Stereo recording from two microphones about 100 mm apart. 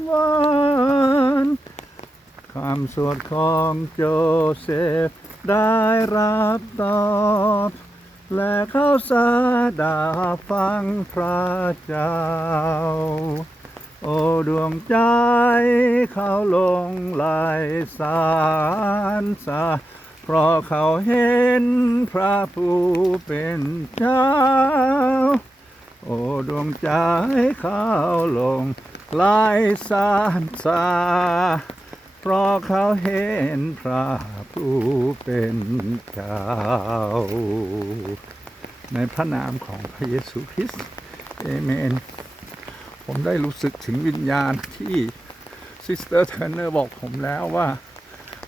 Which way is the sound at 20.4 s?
20° left (ahead or behind).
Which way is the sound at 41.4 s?
5° left (ahead or behind).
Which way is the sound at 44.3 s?
Centre (ahead or behind).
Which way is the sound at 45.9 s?
10° left (ahead or behind).